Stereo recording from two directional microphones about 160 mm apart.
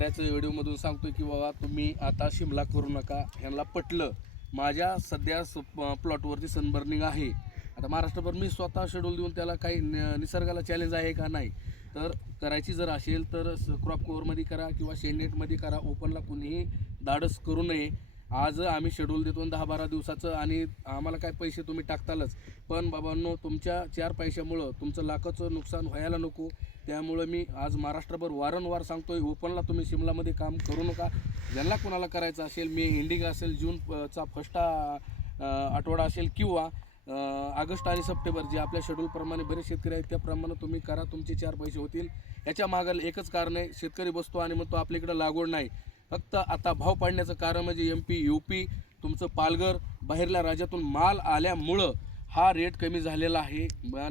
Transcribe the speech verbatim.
त्याच्या व्हिडिओमधून सांगतो की बाबा तुम्ही आता शिमला करू नका, ह्यांना पटलं. माझ्या सध्या प्लॉटवरती सनबर्निंग आहे. आता महाराष्ट्रभर मी स्वतः शेड्यूल देऊन त्याला काही निसर्गाला चॅलेंज आहे का नाही तर करायची जर असेल तर क्रॉप कव्हरमध्ये करा किंवा शेडनेटमध्ये करा. ओपनला कुणीही धाडस करू नये. आज आम्ही शेड्यूल देतो दहा बारा दिवसाचं आणि आम्हाला काय पैसे तुम्ही टाकतालच, पण बाबांनो तुमच्या चार पैशामुळं तुमचं लाखाचं नुकसान व्हायला नको. त्यामुळे मी आज महाराष्ट्रभर वारंवार सांगतोय ओपनला तुम्ही शिमलामध्ये काम करू नका. ज्यांना कोणाला करायचं असेल, मे एंडिंग असेल, जूनचा फर्स्ट आठवडा असेल किंवा ऑगस्ट आणि सप्टेंबर जे आपल्या शेड्यूलप्रमाणे बरेच शेतकरी आहेत त्याप्रमाणे तुम्ही करा, तुमचे चार पैसे होतील. याच्या मागायला एकच कारण आहे, शेतकरी बसतो आणि म्हणतो आपल्याकडे लागवड नाही. फक्त आता भाव पाडण्याचं कारण म्हणजे एम पी यू पी तुमचं पालघर बाहेरल्या राज्यातून माल आल्यामुळं हा रेट कमी झालेला आहे.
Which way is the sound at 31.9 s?
40° left (ahead or behind).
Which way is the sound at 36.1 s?
40° left (ahead or behind).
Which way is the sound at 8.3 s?
40° left (ahead or behind).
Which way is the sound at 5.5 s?
15° left (ahead or behind).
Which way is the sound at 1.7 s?
15° left (ahead or behind).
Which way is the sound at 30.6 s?
5° left (ahead or behind).